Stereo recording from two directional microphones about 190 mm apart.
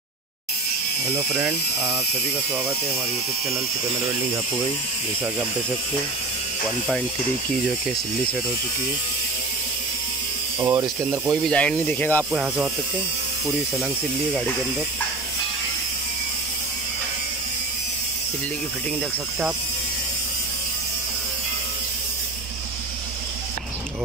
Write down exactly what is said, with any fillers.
Hello friend, आप सभी का स्वागत है हमारे यूट्यूब चैनल सिकंदर वेल्डिंग झापू भाई। जैसा कि आप देख सकते हो वन पॉइंट थ्री की जो कि सिल्ली सेट हो चुकी है और इसके अंदर कोई भी जॉइंट नहीं दिखेगा आपको। यहाँ से वहाँ तक के पूरी सलंग सिल्ली है गाड़ी के अंदर। सिल्ली की फिटिंग देख सकते हैं आप।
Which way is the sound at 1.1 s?
10° right (ahead or behind).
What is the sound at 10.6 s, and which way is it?
Speech, 15° right (ahead or behind).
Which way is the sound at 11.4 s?
5° left (ahead or behind).